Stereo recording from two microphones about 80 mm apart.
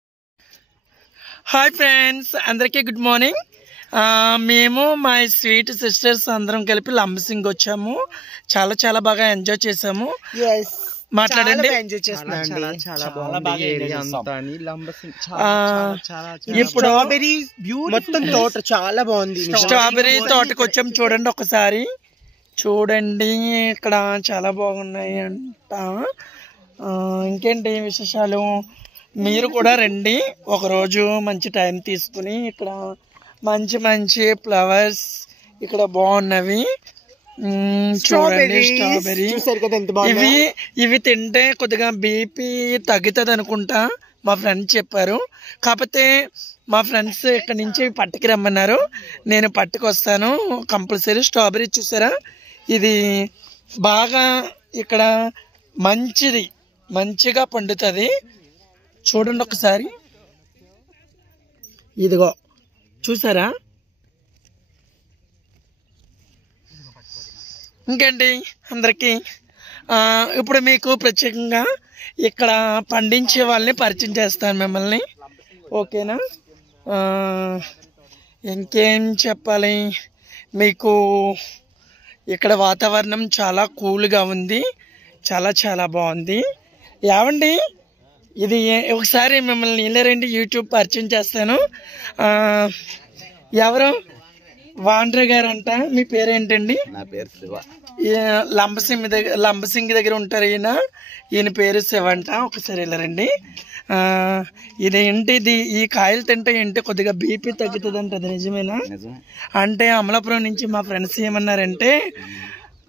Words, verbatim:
Hi friends, అందరికీ good morning. మేము మా స్వీట్ సిస్టర్స్ అందరం కలిపి లంబసింగ్ వచ్చాము. చాలా చాలా బాగా ఎంజాయ్ చేసాము. మాట్లాడండి. ఇప్పుడు మొత్తం తోట చాలా బాగుంది. స్ట్రాబెర్రీ తోటకు వచ్చాము. చూడండి ఒకసారి చూడండి, ఇక్కడ చాలా బాగున్నాయి అంట. ఇంకేంటి విశేషాలు? మీరు కూడా రండి ఒకరోజు మంచి టైం తీసుకుని. ఇక్కడ మంచి మంచి ఫ్లవర్స్ ఇక్కడ బాగున్నవి చూడండి. స్ట్రాబెర్రీ ఇవి ఇవి తింటే కొద్దిగా బీపీ తగ్గుతుంది అనుకుంటా, మా ఫ్రెండ్స్ చెప్పారు. కాకపోతే మా ఫ్రెండ్స్ ఇక్కడ నుంచి పట్టుకు రమ్మన్నారు, నేను పట్టుకొస్తాను కంపల్సరీ. స్ట్రాబెర్రీ చూసారా, ఇది బాగా ఇక్కడ మంచిది, మంచిగా పండుతుంది. చూడండి ఒకసారి, ఇదిగో చూసారా. ఇంకేంటి అందరికీ, ఇప్పుడు మీకు ప్రత్యేకంగా ఇక్కడ పండించే వాళ్ళని పరిచయం చేస్తాను మిమ్మల్ని, ఓకేనా? ఇంకేం చెప్పాలి మీకు? ఇక్కడ వాతావరణం చాలా కూల్గా ఉంది, చాలా చాలా బాగుంది. ఏమండి, ఇది ఒకసారి మిమ్మల్ని ఇలా రండి, యూట్యూబ్ పరిచయం చేస్తాను. ఎవరు? వాండ్ర గారు అంట. మీ పేరేంటండి? నా పేరు శివ. లంబసింగ్ దగ్గర లంబసింగి దగ్గర ఉంటారు ఈయన. ఈయన పేరు శివ అంట. ఒకసారి ఇలా రండి. ఇదేంటి, ఇది ఈ కాయలు తింటే ఏంటి కొద్దిగా బీపీ తగ్గుతుంది అంట, అది నిజమేనా? అంటే అమలాపురం నుంచి మా ఫ్రెండ్స్ ఏమన్నారంటే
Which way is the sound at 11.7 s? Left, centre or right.
Left.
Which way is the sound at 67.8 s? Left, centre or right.
Left.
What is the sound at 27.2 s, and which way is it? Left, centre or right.
Speech, left.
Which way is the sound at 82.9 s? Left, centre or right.
Left.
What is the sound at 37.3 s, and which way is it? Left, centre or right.
Speech, left.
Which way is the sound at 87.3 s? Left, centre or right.
Left.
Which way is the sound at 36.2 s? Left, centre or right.
Left.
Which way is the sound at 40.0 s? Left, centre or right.
Left.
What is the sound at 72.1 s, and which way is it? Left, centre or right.
Speech, left.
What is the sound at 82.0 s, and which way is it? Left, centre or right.
Speech, left.